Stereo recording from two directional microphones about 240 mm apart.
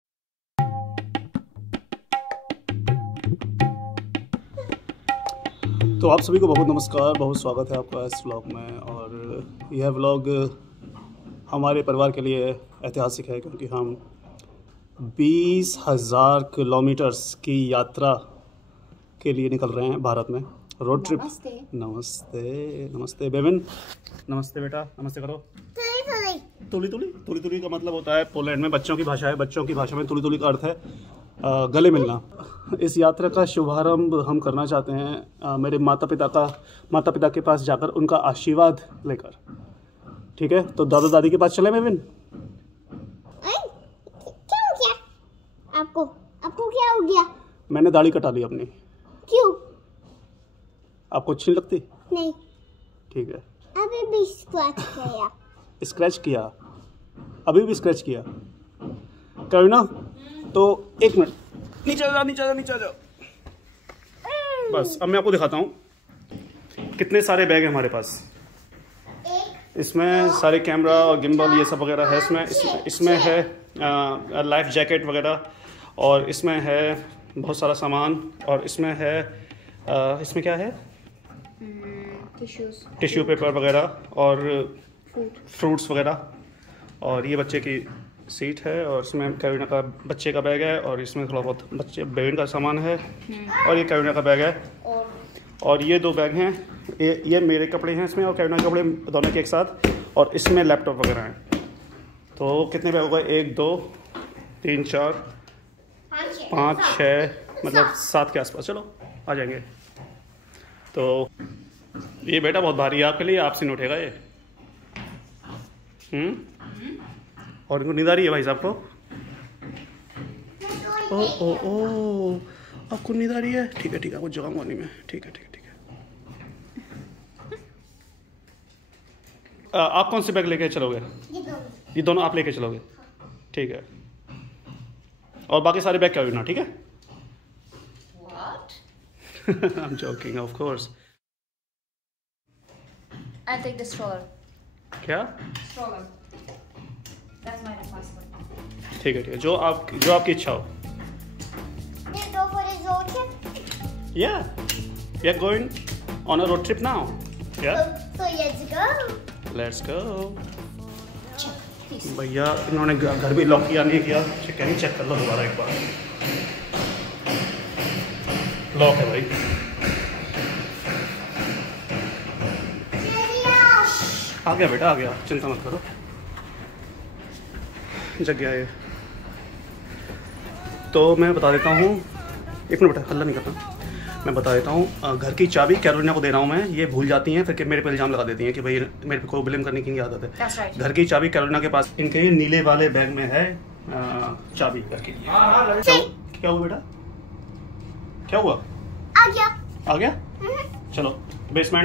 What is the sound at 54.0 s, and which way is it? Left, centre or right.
A child's voice, centre.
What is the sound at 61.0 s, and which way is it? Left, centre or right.
Speech, right.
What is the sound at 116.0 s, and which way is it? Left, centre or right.
Speech, centre.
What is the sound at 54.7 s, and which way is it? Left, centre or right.
Speech, right.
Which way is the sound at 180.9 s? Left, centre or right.
Centre.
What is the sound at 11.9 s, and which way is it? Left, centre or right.
A woman's voice, centre.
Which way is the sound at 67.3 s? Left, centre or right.
Centre.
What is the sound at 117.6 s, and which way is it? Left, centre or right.
A man's voice, centre.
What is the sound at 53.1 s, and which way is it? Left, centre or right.
Speech, right.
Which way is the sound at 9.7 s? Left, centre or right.
Centre.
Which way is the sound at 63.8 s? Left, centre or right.
Centre.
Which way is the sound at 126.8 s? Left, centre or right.
Centre.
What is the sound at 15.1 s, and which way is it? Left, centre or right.
A woman's voice, centre.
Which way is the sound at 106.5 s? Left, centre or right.
Centre.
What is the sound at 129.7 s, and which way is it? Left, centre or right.
Speech, centre.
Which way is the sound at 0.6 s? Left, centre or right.
Centre.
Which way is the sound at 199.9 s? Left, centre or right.
Centre.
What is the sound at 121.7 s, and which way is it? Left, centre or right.
Speech, centre.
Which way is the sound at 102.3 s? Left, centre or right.
Centre.